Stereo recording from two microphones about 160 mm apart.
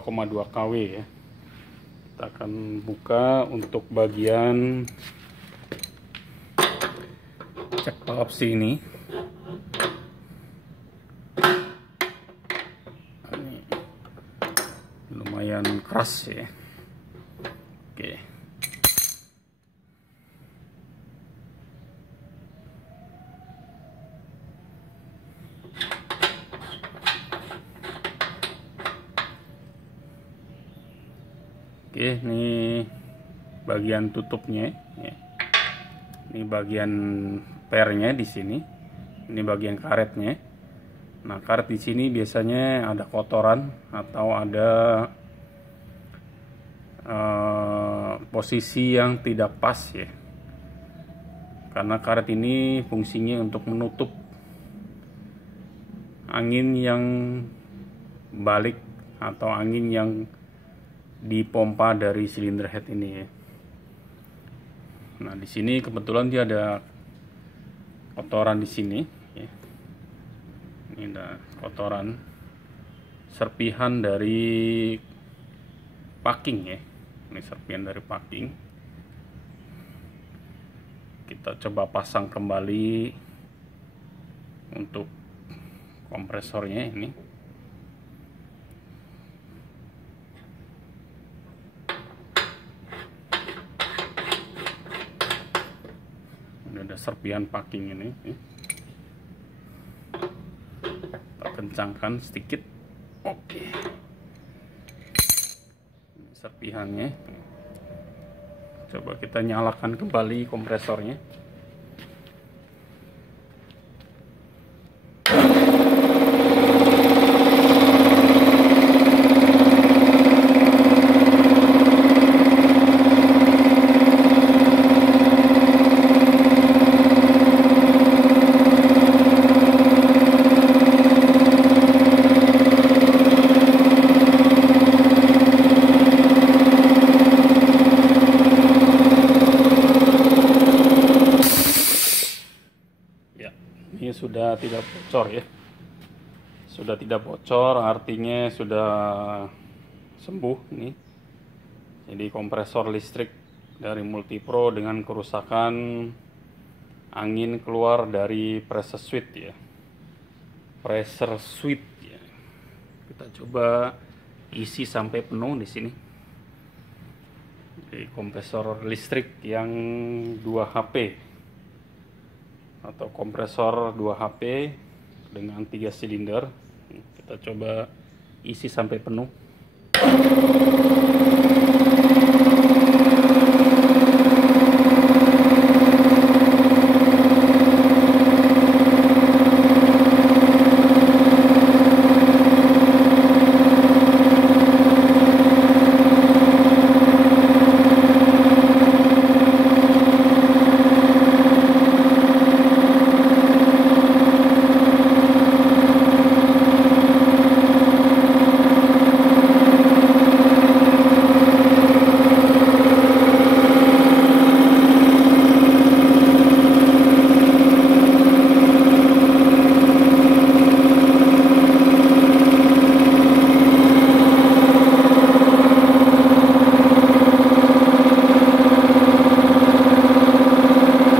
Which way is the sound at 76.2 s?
10° left (ahead or behind).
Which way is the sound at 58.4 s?
15° left (ahead or behind).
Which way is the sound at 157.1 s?
Centre (ahead or behind).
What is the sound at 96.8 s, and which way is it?
Speech, 10° left (ahead or behind).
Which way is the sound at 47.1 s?
15° left (ahead or behind).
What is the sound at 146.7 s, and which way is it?
Speech, centre (ahead or behind).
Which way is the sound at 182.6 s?
Centre (ahead or behind).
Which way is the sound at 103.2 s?
10° left (ahead or behind).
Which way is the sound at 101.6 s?
15° left (ahead or behind).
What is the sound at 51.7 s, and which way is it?
Speech, 15° left (ahead or behind).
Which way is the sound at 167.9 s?
5° left (ahead or behind).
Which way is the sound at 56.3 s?
15° left (ahead or behind).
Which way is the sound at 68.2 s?
10° left (ahead or behind).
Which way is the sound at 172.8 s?
Centre (ahead or behind).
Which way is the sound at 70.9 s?
5° left (ahead or behind).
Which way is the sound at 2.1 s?
5° left (ahead or behind).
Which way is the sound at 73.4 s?
10° left (ahead or behind).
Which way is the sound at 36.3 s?
15° left (ahead or behind).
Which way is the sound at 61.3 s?
15° left (ahead or behind).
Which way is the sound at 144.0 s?
Centre (ahead or behind).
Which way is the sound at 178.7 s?
15° right (ahead or behind).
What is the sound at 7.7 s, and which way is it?
Speech, 10° left (ahead or behind).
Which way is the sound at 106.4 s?
20° left (ahead or behind).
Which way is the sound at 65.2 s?
5° left (ahead or behind).